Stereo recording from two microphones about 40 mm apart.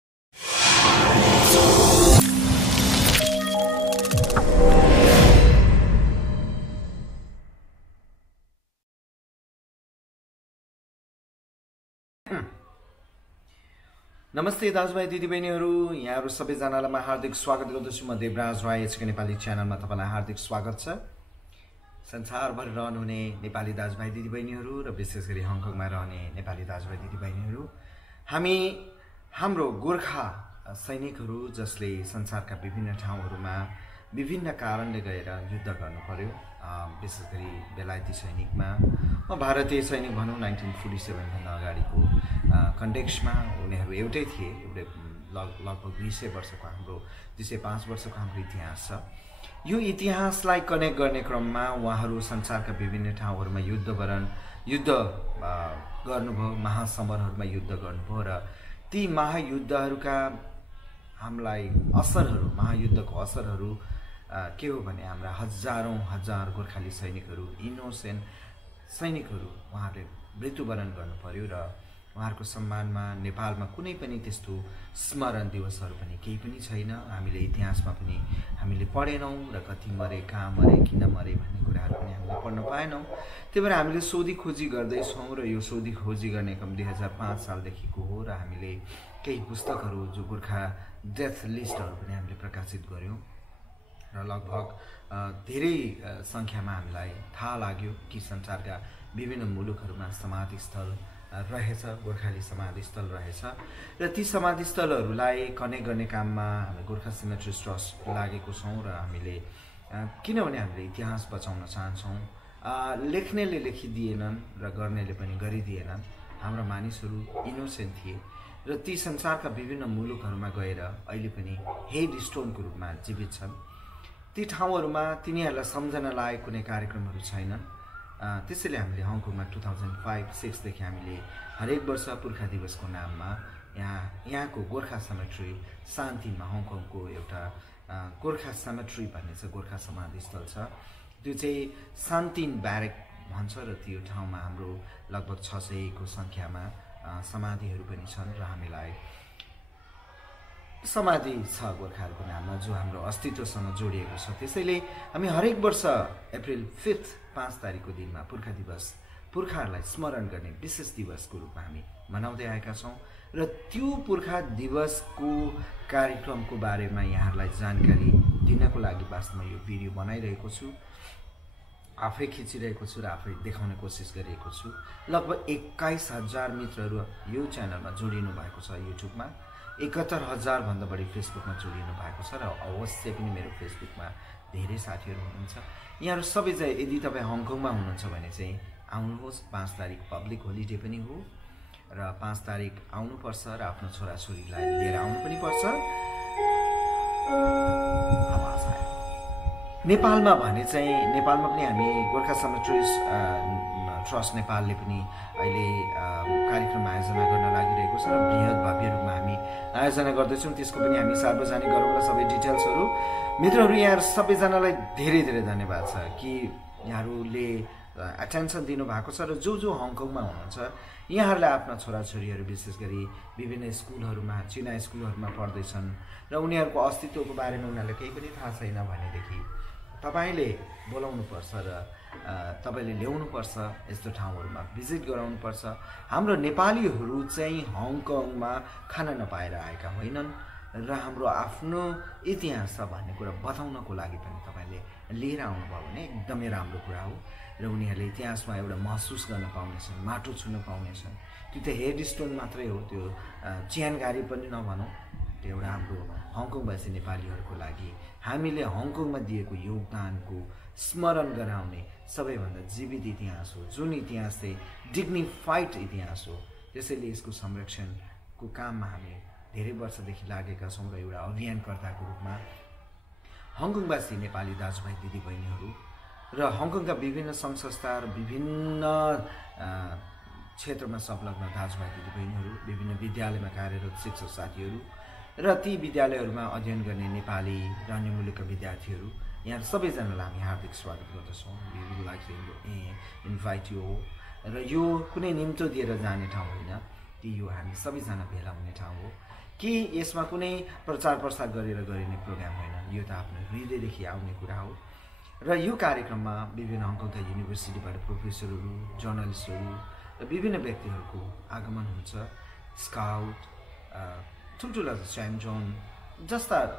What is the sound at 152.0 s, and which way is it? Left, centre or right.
A man's voice, right.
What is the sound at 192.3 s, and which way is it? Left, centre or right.
Speech, centre.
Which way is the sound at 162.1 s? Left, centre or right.
Centre.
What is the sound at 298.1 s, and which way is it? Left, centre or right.
Speech, centre.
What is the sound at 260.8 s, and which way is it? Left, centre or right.
Speech, centre.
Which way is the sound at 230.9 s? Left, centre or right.
Centre.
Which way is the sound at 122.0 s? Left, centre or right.
Right.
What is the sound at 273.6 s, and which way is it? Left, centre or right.
Speech, right.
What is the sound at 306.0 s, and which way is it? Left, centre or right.
Speech, centre.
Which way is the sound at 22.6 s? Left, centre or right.
Centre.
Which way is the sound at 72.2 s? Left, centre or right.
Right.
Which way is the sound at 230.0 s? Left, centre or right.
Right.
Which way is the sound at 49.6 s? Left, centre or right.
Right.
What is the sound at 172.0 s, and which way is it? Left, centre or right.
Speech, centre.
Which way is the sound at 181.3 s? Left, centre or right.
Centre.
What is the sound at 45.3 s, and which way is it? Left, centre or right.
A man's voice, centre.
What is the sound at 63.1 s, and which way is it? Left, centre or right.
Speech, right.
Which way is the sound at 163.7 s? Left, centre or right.
Centre.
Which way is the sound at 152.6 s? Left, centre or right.
Centre.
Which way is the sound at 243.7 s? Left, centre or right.
Centre.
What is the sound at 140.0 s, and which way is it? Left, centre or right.
A man's voice, centre.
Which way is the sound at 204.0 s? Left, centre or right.
Right.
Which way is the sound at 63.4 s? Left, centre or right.
Centre.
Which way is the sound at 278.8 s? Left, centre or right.
Right.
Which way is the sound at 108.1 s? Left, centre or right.
Centre.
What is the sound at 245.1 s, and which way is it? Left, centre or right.
A man's voice, right.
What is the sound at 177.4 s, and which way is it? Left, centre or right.
Speech, right.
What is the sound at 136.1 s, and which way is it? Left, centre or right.
Speech, centre.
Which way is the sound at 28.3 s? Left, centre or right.
Right.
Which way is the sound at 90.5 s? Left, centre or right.
Centre.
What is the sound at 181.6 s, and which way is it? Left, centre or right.
Speech, centre.